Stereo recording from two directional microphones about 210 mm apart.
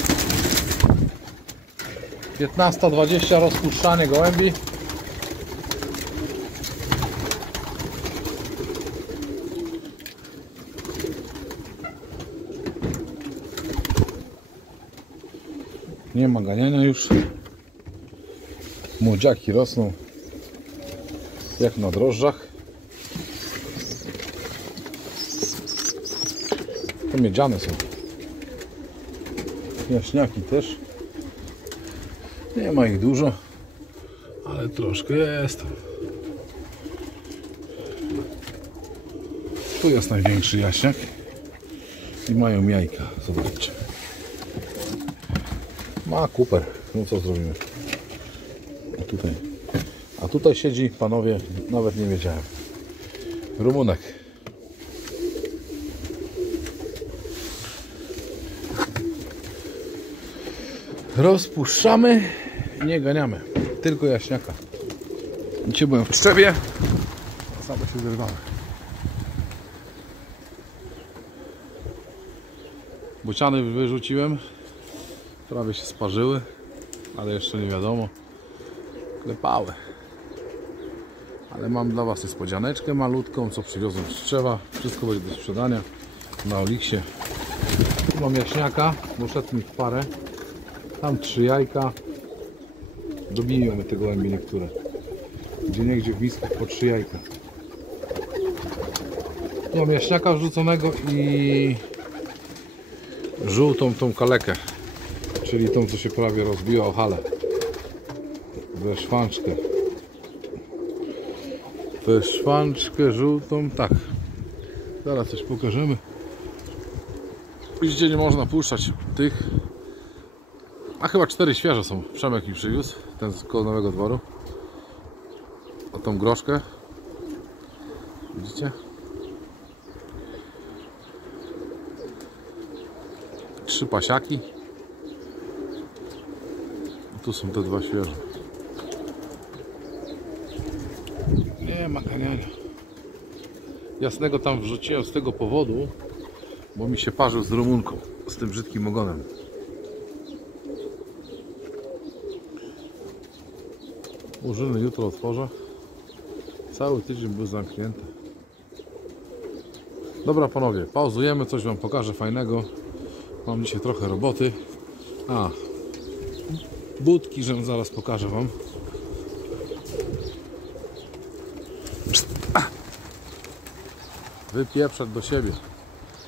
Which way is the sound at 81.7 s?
20° right (ahead or behind).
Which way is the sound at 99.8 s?
40° right (ahead or behind).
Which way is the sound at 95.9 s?
40° right (ahead or behind).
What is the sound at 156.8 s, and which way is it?
A man's voice, 25° left (ahead or behind).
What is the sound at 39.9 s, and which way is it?
Speech, 45° right (ahead or behind).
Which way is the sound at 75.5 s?
25° right (ahead or behind).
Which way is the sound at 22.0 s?
5° right (ahead or behind).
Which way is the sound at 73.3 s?
30° right (ahead or behind).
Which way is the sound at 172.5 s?
15° left (ahead or behind).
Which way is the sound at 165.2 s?
35° left (ahead or behind).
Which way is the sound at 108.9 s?
40° right (ahead or behind).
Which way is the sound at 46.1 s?
10° right (ahead or behind).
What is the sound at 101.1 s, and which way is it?
Speech, 50° right (ahead or behind).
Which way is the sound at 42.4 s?
40° right (ahead or behind).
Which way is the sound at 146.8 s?
25° right (ahead or behind).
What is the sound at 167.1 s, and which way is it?
Speech, 30° left (ahead or behind).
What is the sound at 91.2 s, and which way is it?
Speech, 30° right (ahead or behind).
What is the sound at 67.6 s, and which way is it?
Speech, 15° right (ahead or behind).